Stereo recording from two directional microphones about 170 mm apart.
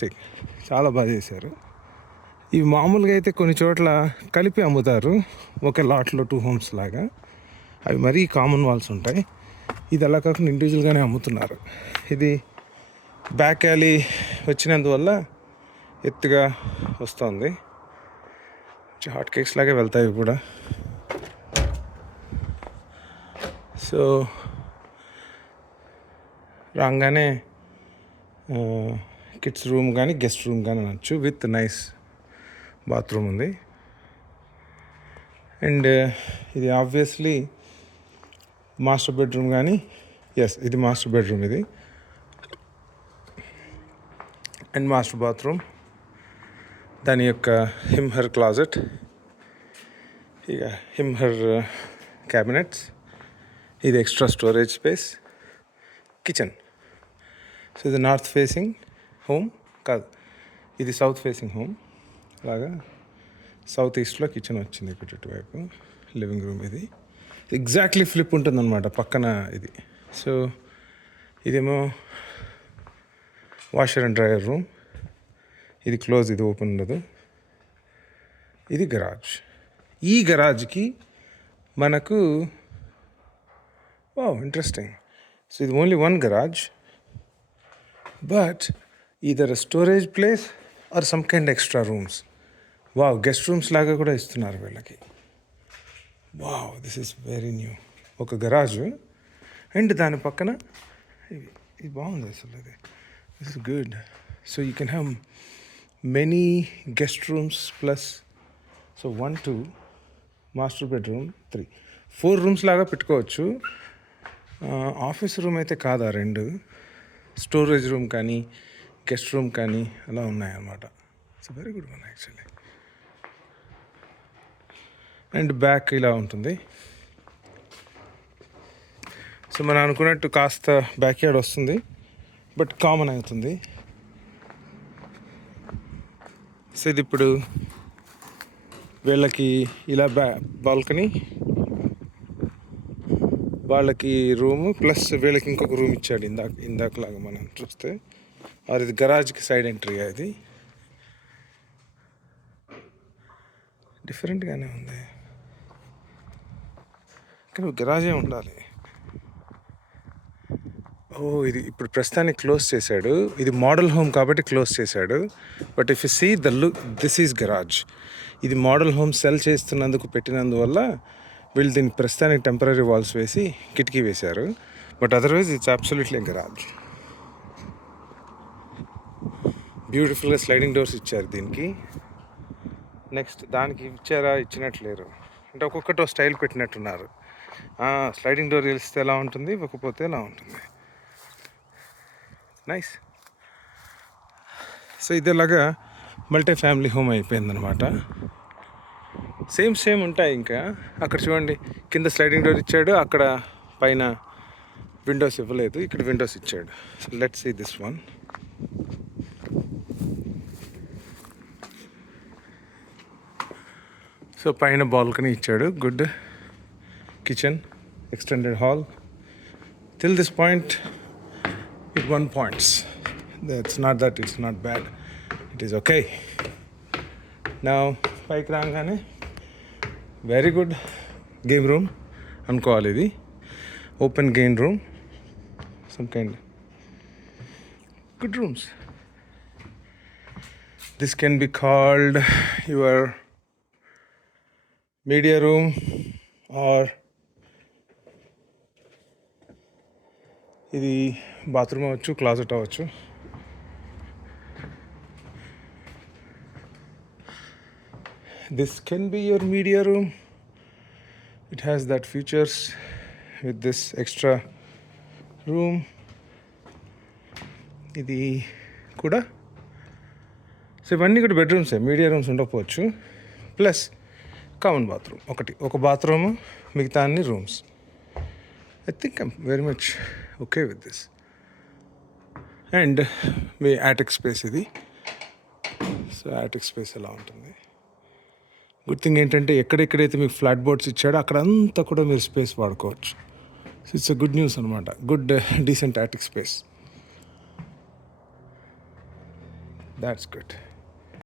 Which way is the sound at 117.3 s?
30° right (ahead or behind).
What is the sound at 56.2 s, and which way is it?
Speech, 25° right (ahead or behind).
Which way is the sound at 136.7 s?
40° right (ahead or behind).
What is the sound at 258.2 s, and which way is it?
Speech, 35° right (ahead or behind).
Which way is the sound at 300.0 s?
30° right (ahead or behind).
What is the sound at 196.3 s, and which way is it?
A man's voice, 50° right (ahead or behind).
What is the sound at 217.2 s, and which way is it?
Speech, 40° right (ahead or behind).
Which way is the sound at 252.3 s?
25° right (ahead or behind).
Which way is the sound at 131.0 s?
55° right (ahead or behind).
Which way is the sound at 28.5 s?
35° right (ahead or behind).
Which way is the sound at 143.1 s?
55° right (ahead or behind).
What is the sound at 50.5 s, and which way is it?
Speech, 40° right (ahead or behind).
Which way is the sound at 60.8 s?
25° right (ahead or behind).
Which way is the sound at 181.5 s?
25° right (ahead or behind).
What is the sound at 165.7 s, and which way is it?
Speech, 30° right (ahead or behind).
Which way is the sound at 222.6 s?
45° right (ahead or behind).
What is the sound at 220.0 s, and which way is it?
Speech, 35° right (ahead or behind).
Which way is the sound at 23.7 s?
40° right (ahead or behind).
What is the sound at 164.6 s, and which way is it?
Speech, 10° right (ahead or behind).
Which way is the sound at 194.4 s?
25° right (ahead or behind).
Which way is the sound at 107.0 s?
40° right (ahead or behind).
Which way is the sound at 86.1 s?
15° right (ahead or behind).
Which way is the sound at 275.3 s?
15° right (ahead or behind).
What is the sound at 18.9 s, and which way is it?
Speech, 25° right (ahead or behind).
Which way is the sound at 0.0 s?
45° right (ahead or behind).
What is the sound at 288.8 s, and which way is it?
Speech, 45° right (ahead or behind).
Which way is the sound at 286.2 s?
45° right (ahead or behind).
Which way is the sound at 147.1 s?
25° right (ahead or behind).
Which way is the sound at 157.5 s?
25° right (ahead or behind).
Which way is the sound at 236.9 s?
Centre (ahead or behind).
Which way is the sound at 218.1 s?
50° right (ahead or behind).